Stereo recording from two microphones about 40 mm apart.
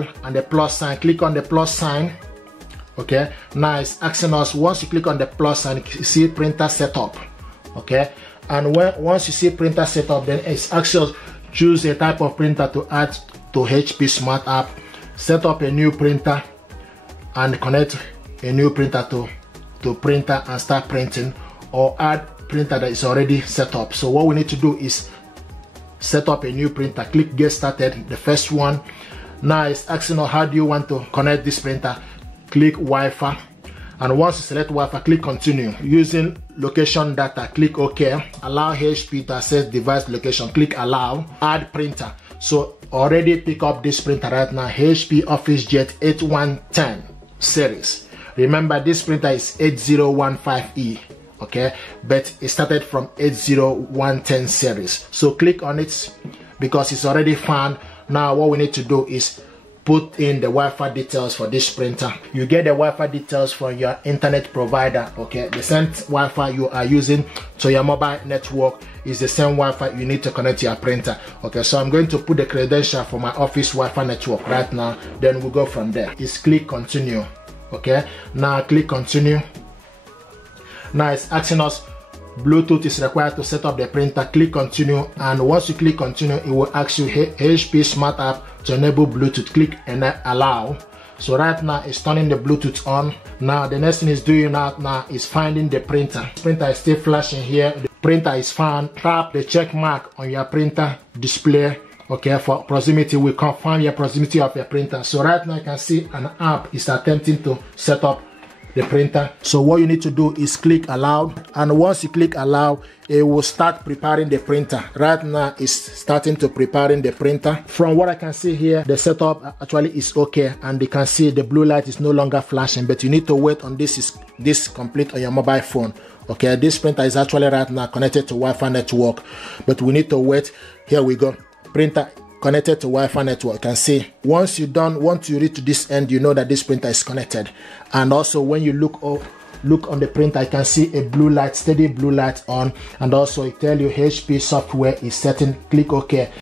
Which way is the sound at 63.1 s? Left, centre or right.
Left.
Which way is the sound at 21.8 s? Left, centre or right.
Centre.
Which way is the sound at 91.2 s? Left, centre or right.
Left.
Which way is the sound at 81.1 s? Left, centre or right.
Left.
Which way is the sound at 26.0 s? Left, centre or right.
Left.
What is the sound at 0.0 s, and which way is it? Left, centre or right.
Speech, left.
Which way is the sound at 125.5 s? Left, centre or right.
Centre.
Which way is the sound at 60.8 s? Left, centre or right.
Centre.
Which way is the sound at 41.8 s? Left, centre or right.
Left.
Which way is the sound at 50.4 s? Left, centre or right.
Left.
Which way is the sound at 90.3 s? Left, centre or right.
Centre.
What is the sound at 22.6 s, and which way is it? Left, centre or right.
Speech, left.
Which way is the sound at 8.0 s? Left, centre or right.
Left.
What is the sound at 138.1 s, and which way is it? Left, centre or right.
Speech, left.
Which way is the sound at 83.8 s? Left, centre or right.
Left.